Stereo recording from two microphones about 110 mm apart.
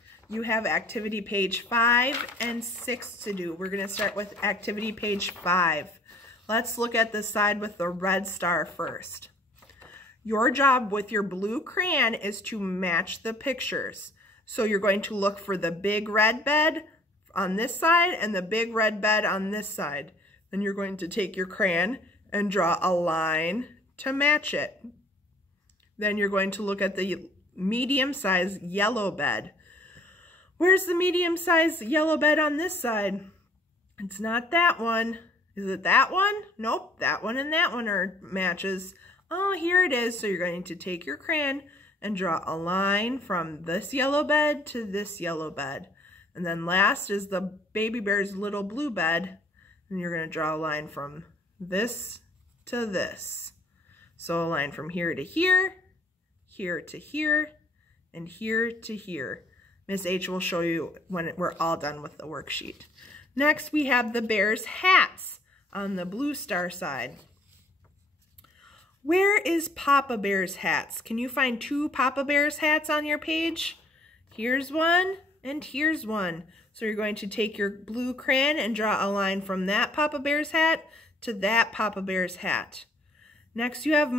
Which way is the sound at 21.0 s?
15° left (ahead or behind).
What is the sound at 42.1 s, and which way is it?
A man's voice, 20° left (ahead or behind).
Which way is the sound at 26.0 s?
15° left (ahead or behind).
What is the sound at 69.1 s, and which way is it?
Speech, 5° left (ahead or behind).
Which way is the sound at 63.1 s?
10° left (ahead or behind).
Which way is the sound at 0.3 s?
25° left (ahead or behind).